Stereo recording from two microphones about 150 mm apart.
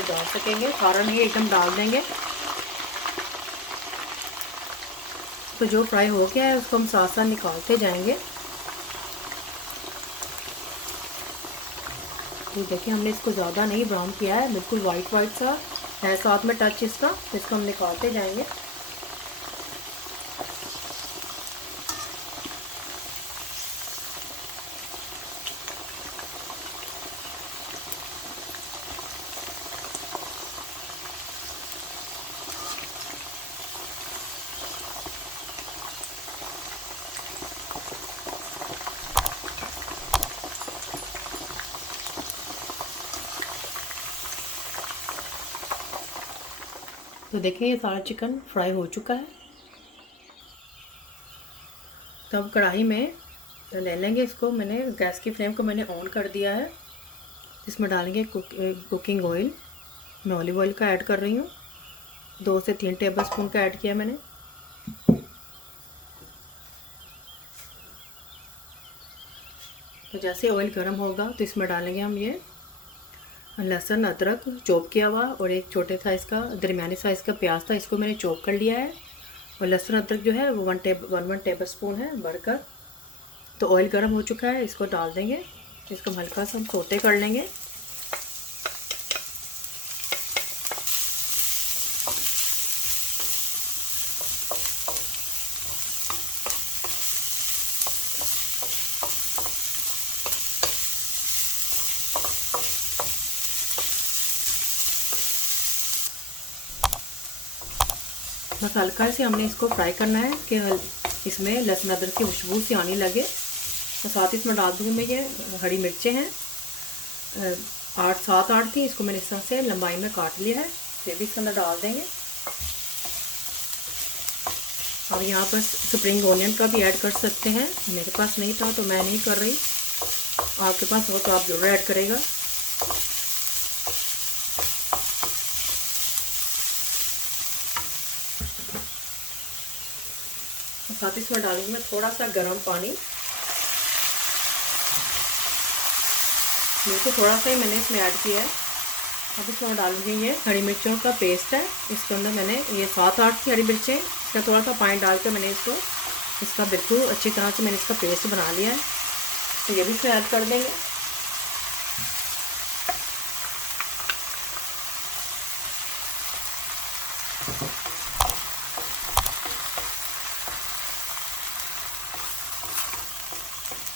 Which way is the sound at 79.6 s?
90° left.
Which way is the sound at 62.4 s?
90° left.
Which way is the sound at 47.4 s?
50° left (ahead or behind).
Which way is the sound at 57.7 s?
90° left.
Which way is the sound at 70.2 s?
90° left.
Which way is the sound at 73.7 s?
90° left.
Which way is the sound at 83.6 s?
90° left.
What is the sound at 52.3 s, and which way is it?
Speech, 90° left.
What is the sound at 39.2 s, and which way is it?
Boiling, centre (ahead or behind).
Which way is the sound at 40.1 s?
Centre (ahead or behind).